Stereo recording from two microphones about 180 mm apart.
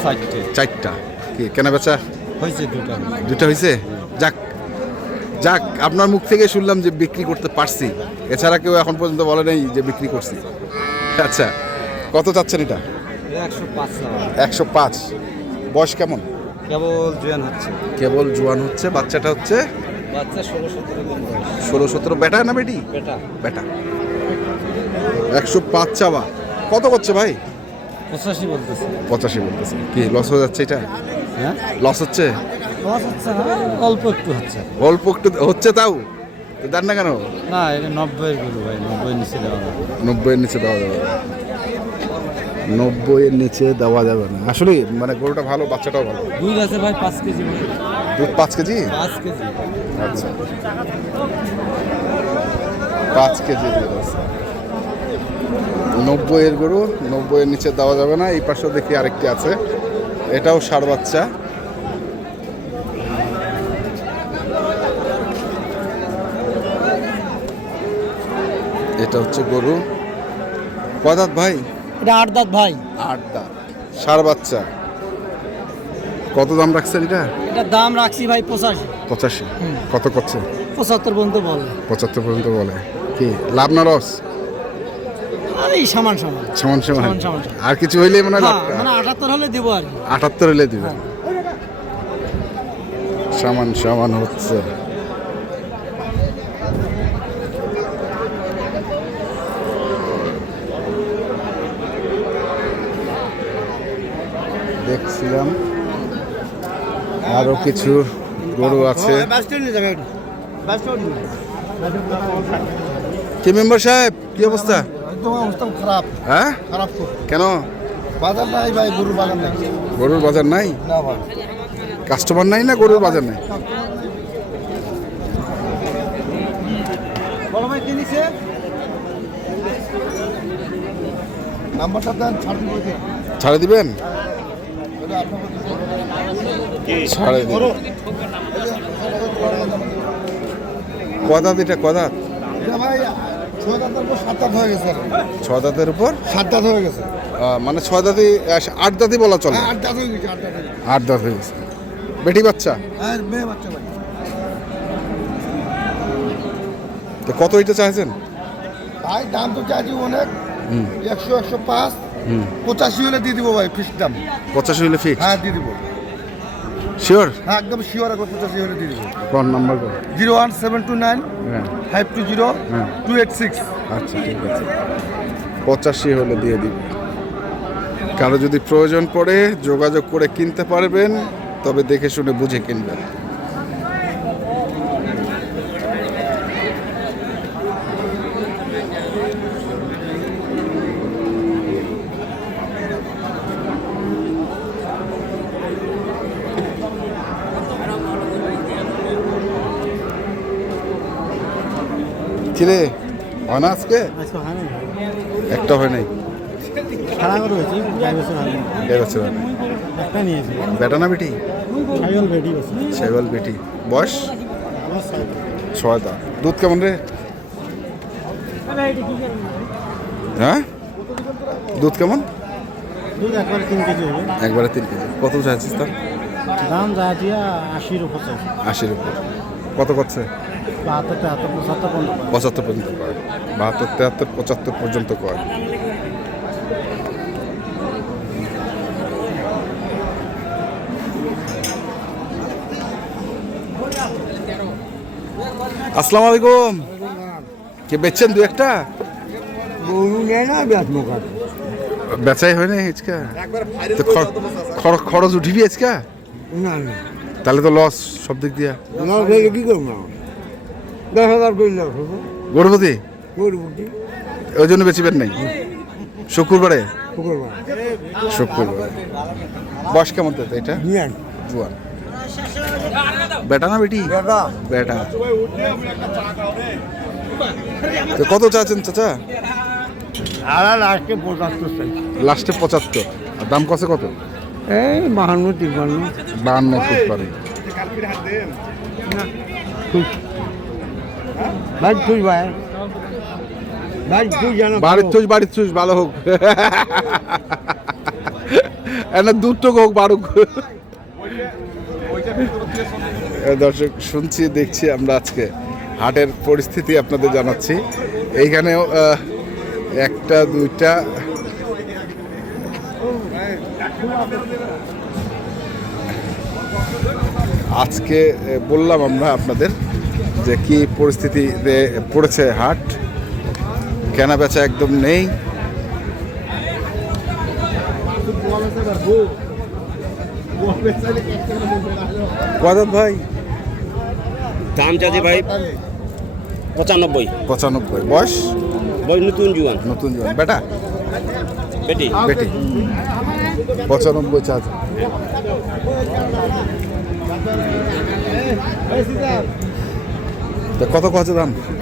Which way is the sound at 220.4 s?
Centre (ahead or behind).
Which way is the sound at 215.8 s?
5° left (ahead or behind).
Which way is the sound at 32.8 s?
15° right (ahead or behind).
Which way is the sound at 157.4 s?
Centre (ahead or behind).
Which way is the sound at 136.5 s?
40° right (ahead or behind).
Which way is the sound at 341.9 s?
50° right (ahead or behind).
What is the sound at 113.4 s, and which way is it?
A man's voice, centre (ahead or behind).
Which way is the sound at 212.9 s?
Centre (ahead or behind).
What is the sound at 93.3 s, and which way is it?
A man's voice, 5° left (ahead or behind).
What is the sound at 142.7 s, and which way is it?
Speech, 55° right (ahead or behind).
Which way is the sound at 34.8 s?
5° left (ahead or behind).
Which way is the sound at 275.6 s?
55° right (ahead or behind).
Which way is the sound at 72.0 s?
45° right (ahead or behind).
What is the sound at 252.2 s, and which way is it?
Speech, 5° right (ahead or behind).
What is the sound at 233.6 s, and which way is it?
Speech, 5° right (ahead or behind).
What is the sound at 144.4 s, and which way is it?
Speech, 55° right (ahead or behind).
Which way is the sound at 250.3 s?
50° right (ahead or behind).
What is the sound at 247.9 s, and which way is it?
Speech, centre (ahead or behind).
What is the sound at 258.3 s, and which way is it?
A man's voice, 5° right (ahead or behind).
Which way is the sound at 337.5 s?
10° right (ahead or behind).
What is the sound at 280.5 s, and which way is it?
A man's voice, 10° right (ahead or behind).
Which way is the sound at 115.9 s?
Centre (ahead or behind).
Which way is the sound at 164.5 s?
Centre (ahead or behind).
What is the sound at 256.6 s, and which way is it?
Speech, 45° right (ahead or behind).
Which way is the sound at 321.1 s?
10° right (ahead or behind).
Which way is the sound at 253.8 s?
5° left (ahead or behind).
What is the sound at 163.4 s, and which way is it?
A man's voice, 20° right (ahead or behind).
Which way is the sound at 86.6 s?
5° right (ahead or behind).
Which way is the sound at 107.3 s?
35° right (ahead or behind).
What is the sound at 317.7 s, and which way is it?
Speech, centre (ahead or behind).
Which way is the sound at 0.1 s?
5° left (ahead or behind).